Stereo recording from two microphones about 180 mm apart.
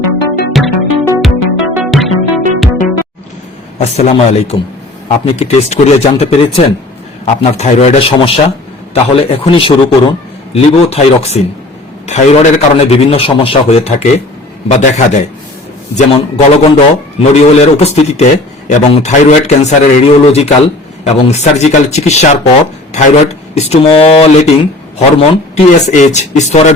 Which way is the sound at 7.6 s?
35° left (ahead or behind).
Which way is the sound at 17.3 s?
35° left (ahead or behind).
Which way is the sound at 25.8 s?
40° left (ahead or behind).